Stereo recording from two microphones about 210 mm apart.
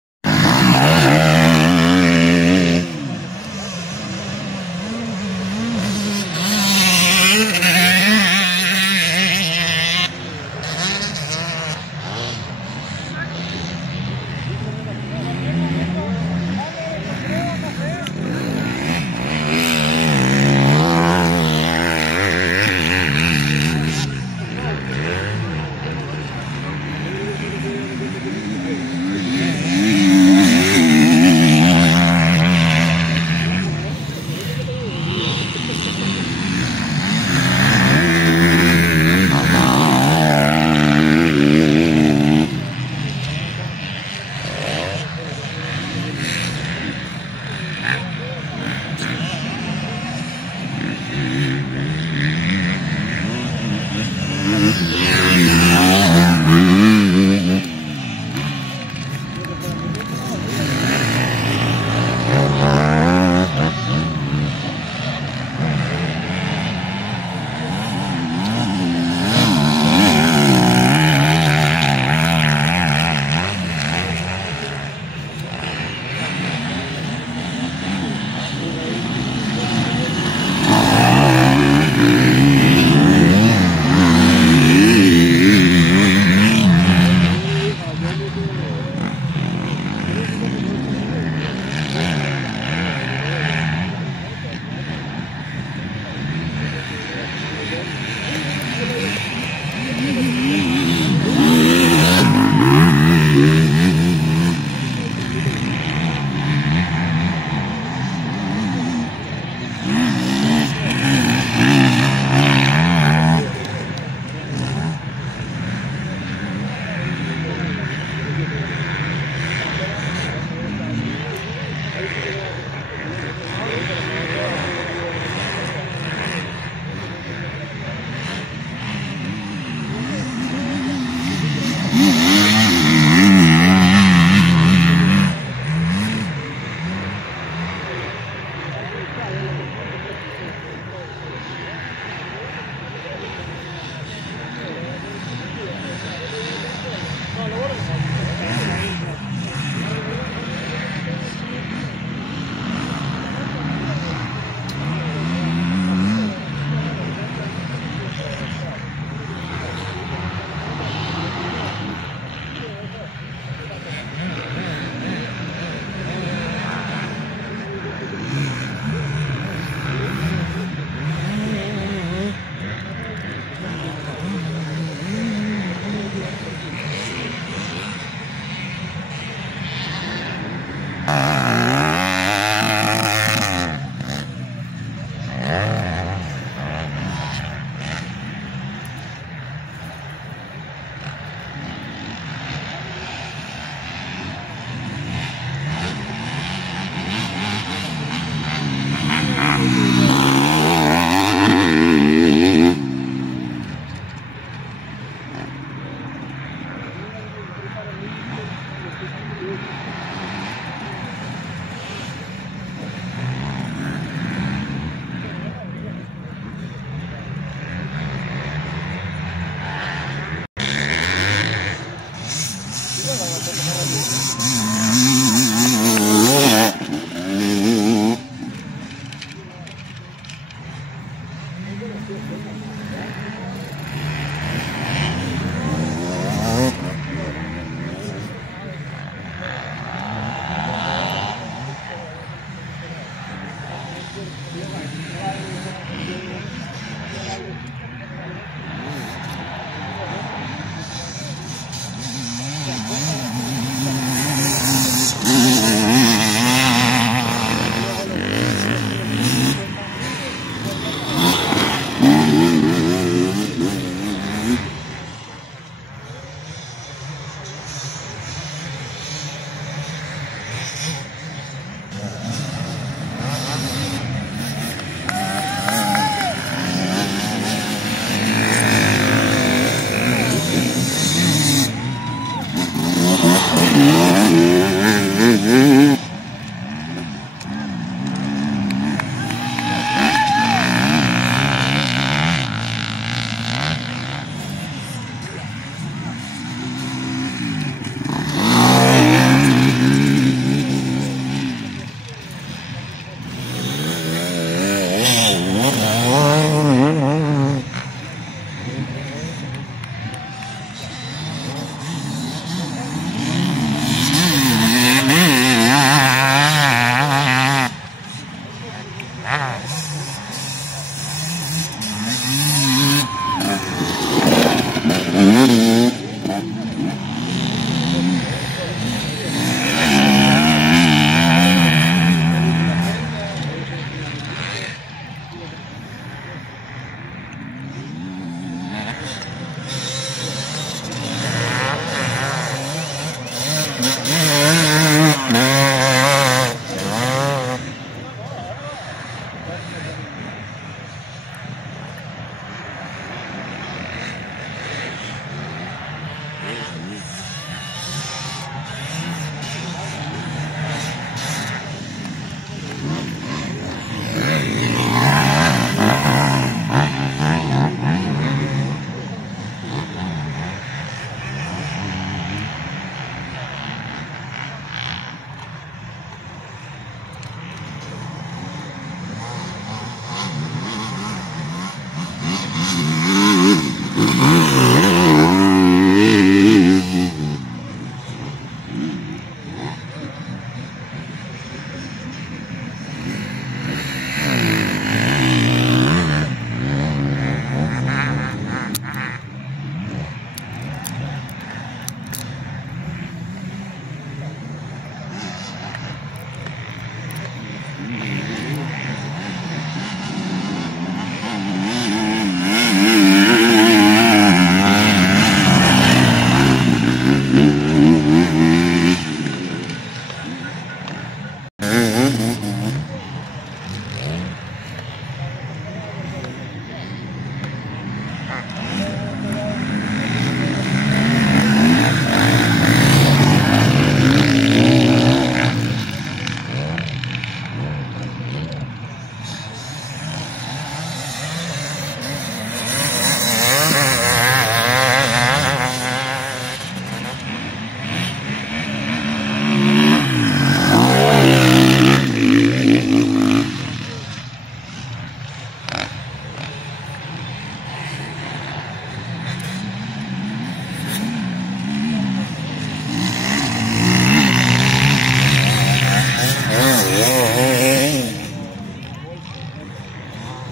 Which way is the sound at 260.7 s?
20° left (ahead or behind).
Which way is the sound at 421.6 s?
Centre (ahead or behind).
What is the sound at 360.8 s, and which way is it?
Vehicle, centre (ahead or behind).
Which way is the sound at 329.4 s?
15° left (ahead or behind).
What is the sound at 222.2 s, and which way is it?
Vehicle, 15° left (ahead or behind).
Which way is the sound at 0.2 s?
15° left (ahead or behind).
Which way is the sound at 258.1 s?
40° left (ahead or behind).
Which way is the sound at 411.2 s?
Centre (ahead or behind).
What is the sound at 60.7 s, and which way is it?
Vehicle, 45° right (ahead or behind).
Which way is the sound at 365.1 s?
10° right (ahead or behind).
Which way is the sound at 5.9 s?
20° left (ahead or behind).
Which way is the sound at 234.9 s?
40° left (ahead or behind).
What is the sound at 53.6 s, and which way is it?
Vehicle, 10° left (ahead or behind).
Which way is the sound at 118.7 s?
60° right (ahead or behind).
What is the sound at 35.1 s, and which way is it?
Vehicle, 25° left (ahead or behind).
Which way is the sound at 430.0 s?
55° right (ahead or behind).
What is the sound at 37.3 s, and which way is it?
Vehicle, 65° left (ahead or behind).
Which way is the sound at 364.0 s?
40° right (ahead or behind).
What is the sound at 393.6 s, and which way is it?
Vehicle, 50° right (ahead or behind).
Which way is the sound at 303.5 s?
55° right (ahead or behind).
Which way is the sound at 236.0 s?
20° right (ahead or behind).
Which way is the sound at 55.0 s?
55° left (ahead or behind).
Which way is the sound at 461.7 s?
10° right (ahead or behind).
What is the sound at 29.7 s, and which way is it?
Vehicle, 55° right (ahead or behind).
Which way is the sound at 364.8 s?
25° right (ahead or behind).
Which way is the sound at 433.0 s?
15° left (ahead or behind).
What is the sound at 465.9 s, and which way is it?
Vehicle, 60° left (ahead or behind).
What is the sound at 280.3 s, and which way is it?
Vehicle, 15° left (ahead or behind).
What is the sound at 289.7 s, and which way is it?
Vehicle, centre (ahead or behind).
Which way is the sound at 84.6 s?
40° left (ahead or behind).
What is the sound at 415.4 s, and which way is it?
Vehicle, 10° left (ahead or behind).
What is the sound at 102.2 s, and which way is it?
Vehicle, 10° left (ahead or behind).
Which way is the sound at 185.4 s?
15° right (ahead or behind).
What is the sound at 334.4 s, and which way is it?
Vehicle, 60° left (ahead or behind).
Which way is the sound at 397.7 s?
55° left (ahead or behind).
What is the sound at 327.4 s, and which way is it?
Vehicle, 30° left (ahead or behind).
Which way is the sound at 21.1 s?
15° left (ahead or behind).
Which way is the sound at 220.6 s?
60° right (ahead or behind).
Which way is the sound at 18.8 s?
40° right (ahead or behind).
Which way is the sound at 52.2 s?
65° left (ahead or behind).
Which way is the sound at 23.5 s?
45° left (ahead or behind).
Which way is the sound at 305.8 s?
25° right (ahead or behind).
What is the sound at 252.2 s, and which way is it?
Vehicle, 5° right (ahead or behind).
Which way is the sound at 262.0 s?
Centre (ahead or behind).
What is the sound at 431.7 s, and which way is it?
Vehicle, 65° left (ahead or behind).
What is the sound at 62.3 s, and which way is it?
Vehicle, 15° right (ahead or behind).